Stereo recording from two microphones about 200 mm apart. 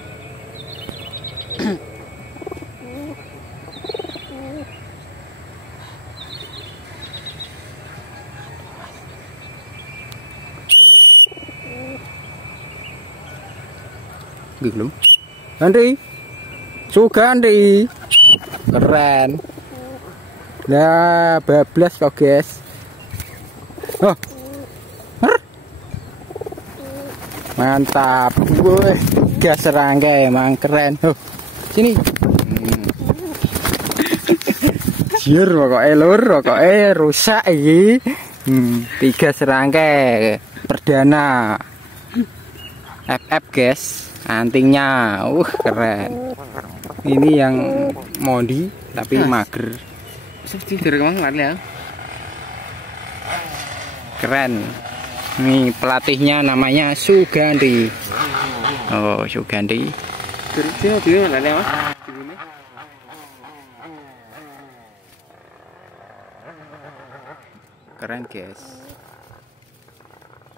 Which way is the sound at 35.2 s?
25° right (ahead or behind).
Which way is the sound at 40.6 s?
15° right (ahead or behind).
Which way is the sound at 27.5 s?
15° right (ahead or behind).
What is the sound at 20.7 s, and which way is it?
Speech, 15° right (ahead or behind).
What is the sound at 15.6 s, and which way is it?
Speech, 15° right (ahead or behind).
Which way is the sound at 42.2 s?
55° left (ahead or behind).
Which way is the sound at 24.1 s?
10° right (ahead or behind).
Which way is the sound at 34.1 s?
25° right (ahead or behind).